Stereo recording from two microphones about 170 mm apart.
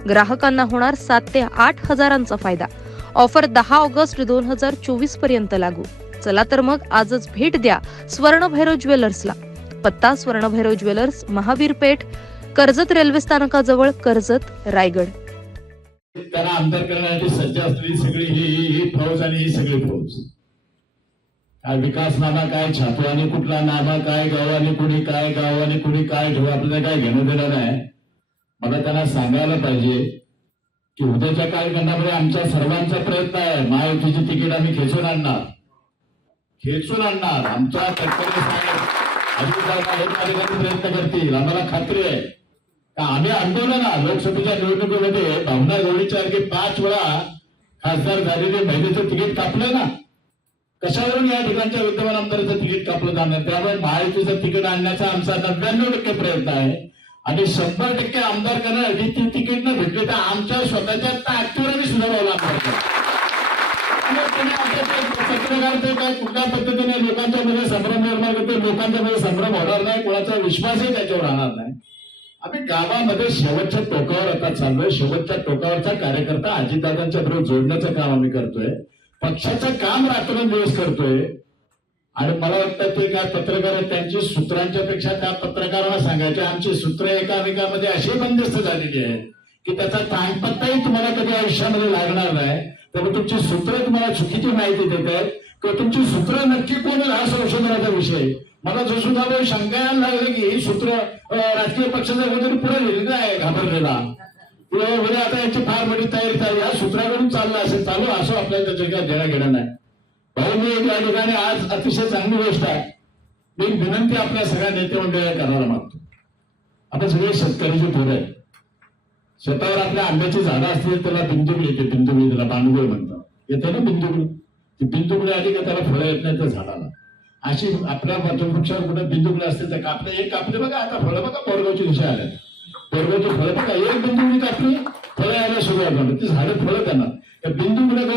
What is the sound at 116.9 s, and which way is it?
Speech, 25° left (ahead or behind).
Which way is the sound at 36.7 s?
25° left (ahead or behind).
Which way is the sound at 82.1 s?
25° left (ahead or behind).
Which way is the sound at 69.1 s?
25° left (ahead or behind).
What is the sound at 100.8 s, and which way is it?
Speech, 25° left (ahead or behind).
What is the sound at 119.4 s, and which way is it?
Speech, 25° left (ahead or behind).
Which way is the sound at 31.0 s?
25° left (ahead or behind).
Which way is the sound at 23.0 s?
30° left (ahead or behind).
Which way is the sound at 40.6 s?
30° left (ahead or behind).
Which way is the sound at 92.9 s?
25° left (ahead or behind).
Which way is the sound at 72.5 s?
25° left (ahead or behind).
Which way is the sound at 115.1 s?
25° left (ahead or behind).